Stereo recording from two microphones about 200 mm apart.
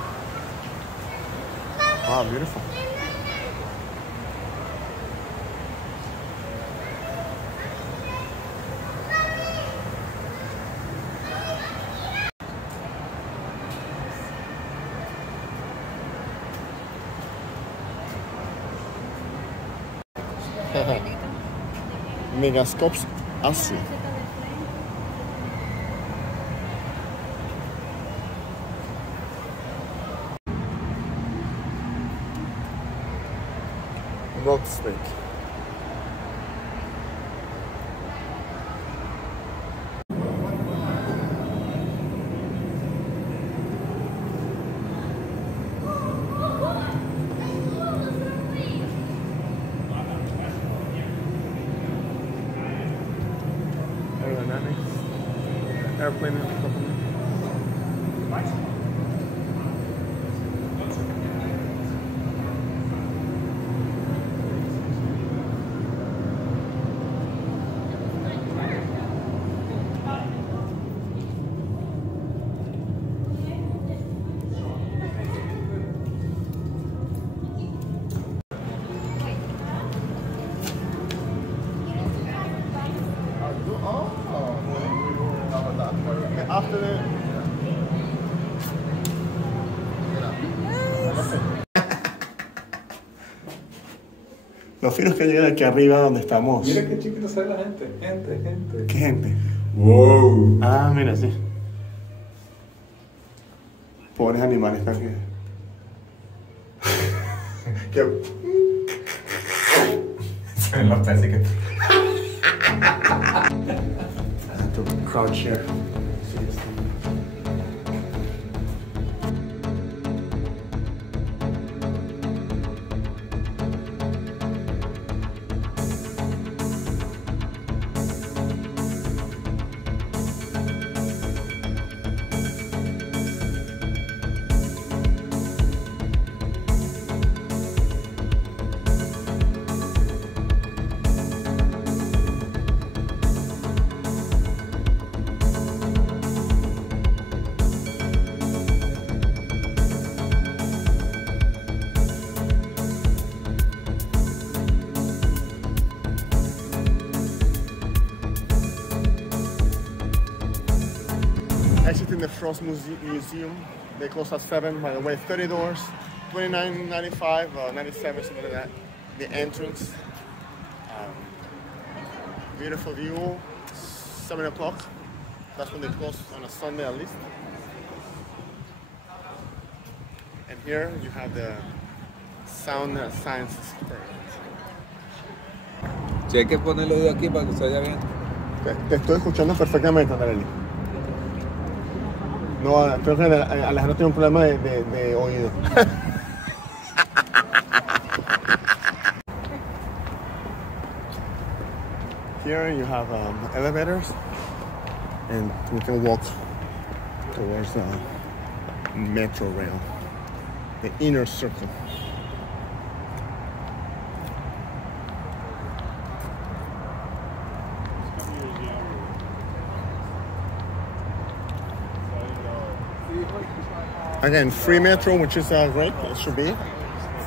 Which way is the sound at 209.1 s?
50° left (ahead or behind).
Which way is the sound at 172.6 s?
5° left (ahead or behind).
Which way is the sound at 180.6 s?
Centre (ahead or behind).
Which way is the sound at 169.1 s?
Centre (ahead or behind).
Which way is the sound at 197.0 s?
10° left (ahead or behind).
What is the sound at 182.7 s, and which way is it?
Speech, centre (ahead or behind).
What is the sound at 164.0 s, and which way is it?
Speech, 5° left (ahead or behind).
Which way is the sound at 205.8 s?
15° left (ahead or behind).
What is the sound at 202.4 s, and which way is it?
Speech, 10° left (ahead or behind).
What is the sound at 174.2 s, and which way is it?
Speech, centre (ahead or behind).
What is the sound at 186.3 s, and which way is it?
Speech, 25° right (ahead or behind).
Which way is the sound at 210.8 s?
55° left (ahead or behind).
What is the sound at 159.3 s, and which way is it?
Music, centre (ahead or behind).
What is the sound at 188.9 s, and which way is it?
Speech, 15° right (ahead or behind).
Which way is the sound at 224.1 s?
60° left (ahead or behind).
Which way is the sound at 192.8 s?
15° right (ahead or behind).